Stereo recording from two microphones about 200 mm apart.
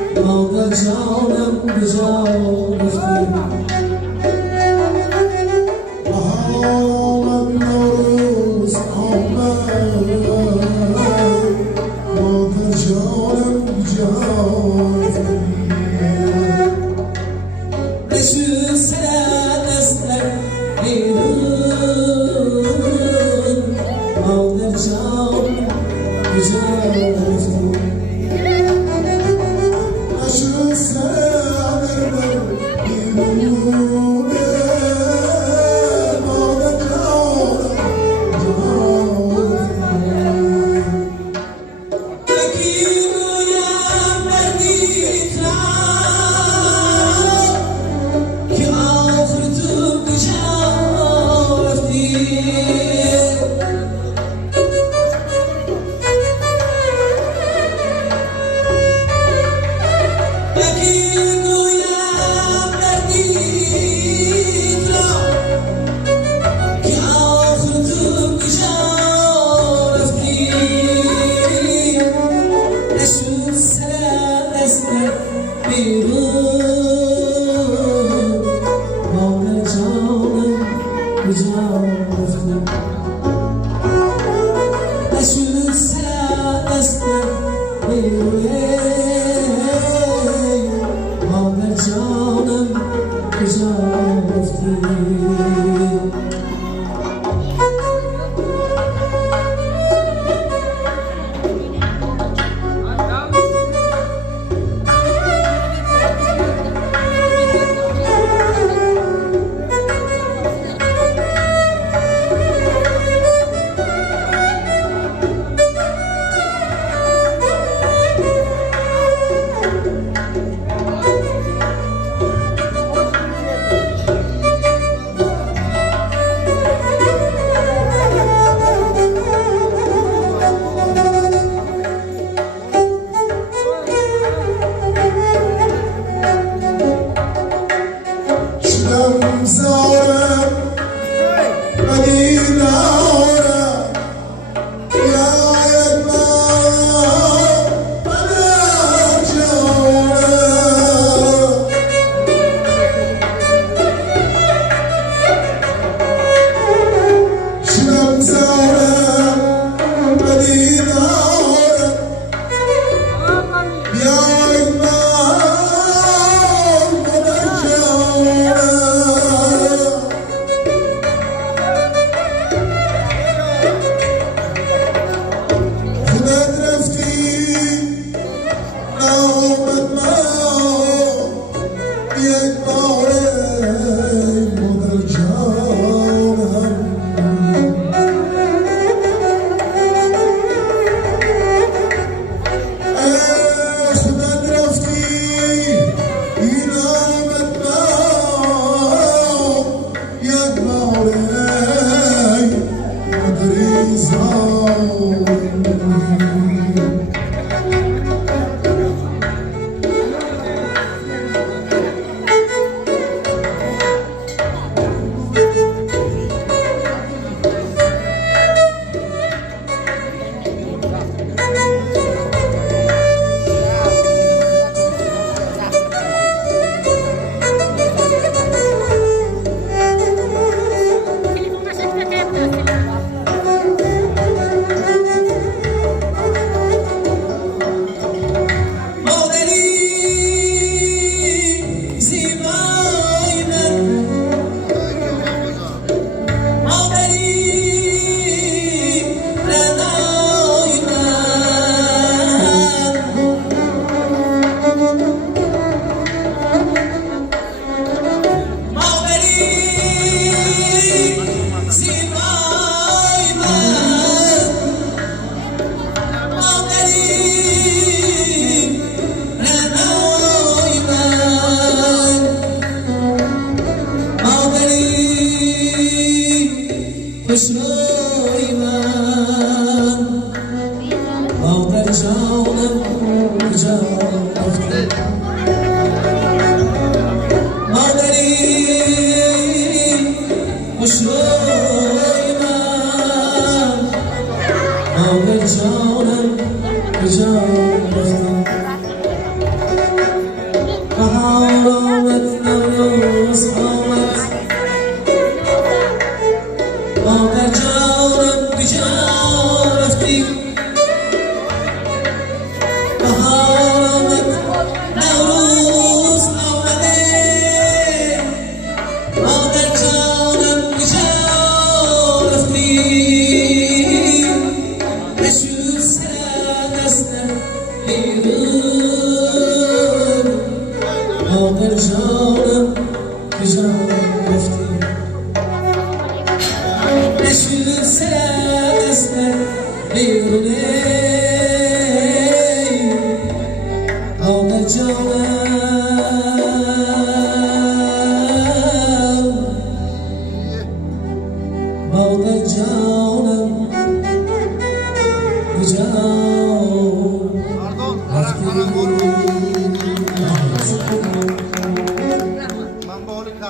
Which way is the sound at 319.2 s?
50° right (ahead or behind).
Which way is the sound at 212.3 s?
60° right (ahead or behind).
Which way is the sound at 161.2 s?
60° right (ahead or behind).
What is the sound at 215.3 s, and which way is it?
Music, 60° right (ahead or behind).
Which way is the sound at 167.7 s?
65° right (ahead or behind).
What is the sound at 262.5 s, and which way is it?
Music, 60° right (ahead or behind).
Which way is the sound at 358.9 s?
35° right (ahead or behind).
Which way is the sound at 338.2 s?
60° right (ahead or behind).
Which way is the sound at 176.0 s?
65° right (ahead or behind).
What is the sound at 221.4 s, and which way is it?
Music, 60° right (ahead or behind).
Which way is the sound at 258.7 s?
55° right (ahead or behind).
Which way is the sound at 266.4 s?
60° right (ahead or behind).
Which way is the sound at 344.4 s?
55° right (ahead or behind).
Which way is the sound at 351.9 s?
60° right (ahead or behind).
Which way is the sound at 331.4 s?
60° right (ahead or behind).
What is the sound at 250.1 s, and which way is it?
Music, 60° right (ahead or behind).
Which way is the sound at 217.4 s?
60° right (ahead or behind).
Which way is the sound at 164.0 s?
60° right (ahead or behind).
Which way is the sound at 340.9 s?
60° right (ahead or behind).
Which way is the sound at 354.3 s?
60° right (ahead or behind).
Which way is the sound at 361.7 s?
25° right (ahead or behind).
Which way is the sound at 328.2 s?
60° right (ahead or behind).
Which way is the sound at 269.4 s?
60° right (ahead or behind).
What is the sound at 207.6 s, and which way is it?
Music, 60° right (ahead or behind).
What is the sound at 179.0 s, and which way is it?
Music, 60° right (ahead or behind).